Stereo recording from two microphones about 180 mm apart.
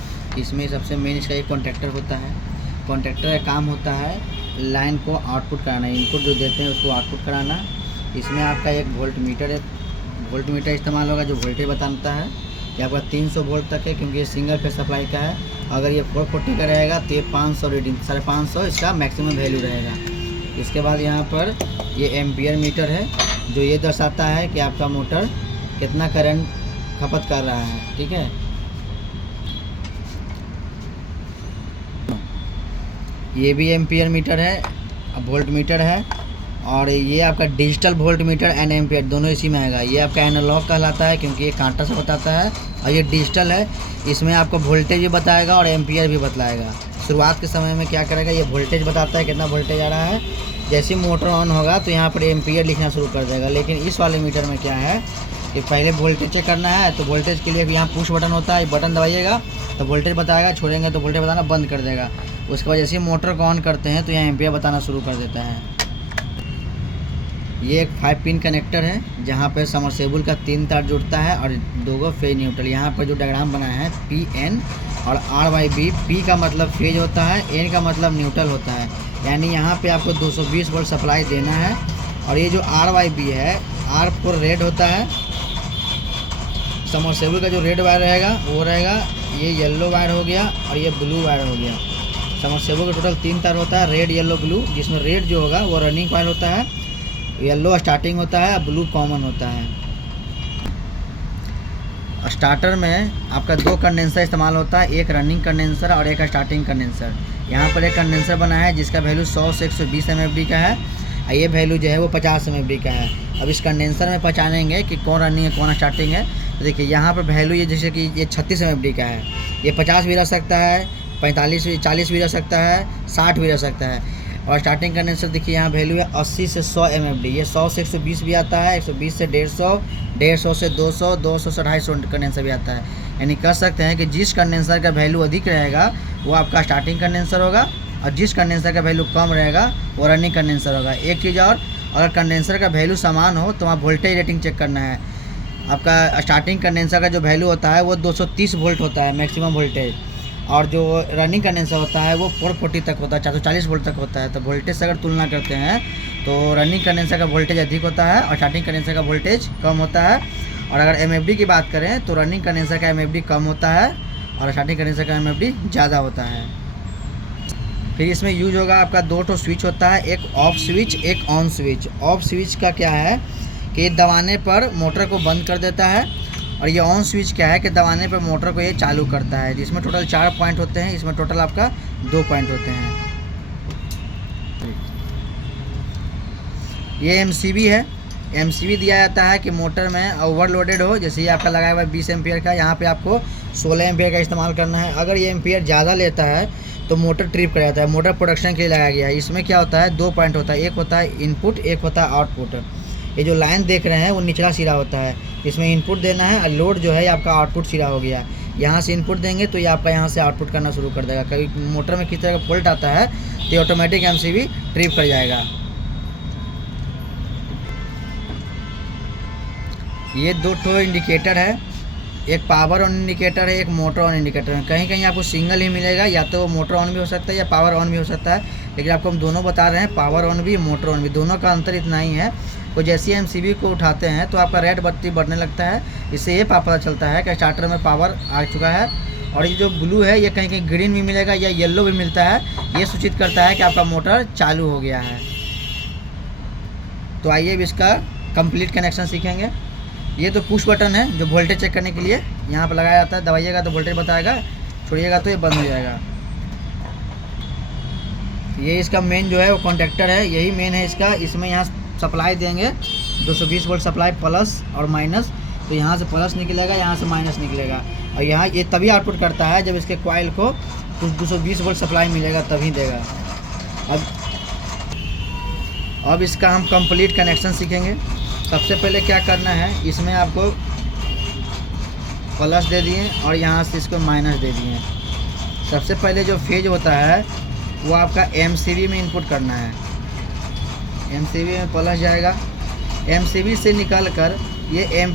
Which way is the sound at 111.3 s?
55° right (ahead or behind).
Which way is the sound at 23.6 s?
45° right (ahead or behind).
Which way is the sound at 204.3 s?
45° right (ahead or behind).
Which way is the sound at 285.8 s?
75° right (ahead or behind).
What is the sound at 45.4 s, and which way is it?
Speech, 50° right (ahead or behind).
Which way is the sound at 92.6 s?
45° right (ahead or behind).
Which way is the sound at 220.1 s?
65° right (ahead or behind).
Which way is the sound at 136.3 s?
70° right (ahead or behind).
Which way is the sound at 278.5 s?
65° right (ahead or behind).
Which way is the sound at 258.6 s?
60° right (ahead or behind).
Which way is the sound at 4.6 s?
40° right (ahead or behind).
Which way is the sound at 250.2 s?
70° right (ahead or behind).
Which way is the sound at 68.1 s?
50° right (ahead or behind).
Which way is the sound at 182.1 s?
65° right (ahead or behind).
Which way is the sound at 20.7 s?
55° right (ahead or behind).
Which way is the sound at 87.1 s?
45° right (ahead or behind).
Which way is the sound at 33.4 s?
50° right (ahead or behind).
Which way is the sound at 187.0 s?
70° right (ahead or behind).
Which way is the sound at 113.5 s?
50° right (ahead or behind).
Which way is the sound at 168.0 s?
70° right (ahead or behind).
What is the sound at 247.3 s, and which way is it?
Speech, 70° right (ahead or behind).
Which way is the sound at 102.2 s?
85° right.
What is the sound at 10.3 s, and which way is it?
Speech, 55° right (ahead or behind).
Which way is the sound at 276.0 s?
80° right.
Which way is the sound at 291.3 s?
70° right (ahead or behind).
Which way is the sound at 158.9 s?
80° right.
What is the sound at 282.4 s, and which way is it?
Speech, 75° right (ahead or behind).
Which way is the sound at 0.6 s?
65° right (ahead or behind).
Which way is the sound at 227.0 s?
70° right (ahead or behind).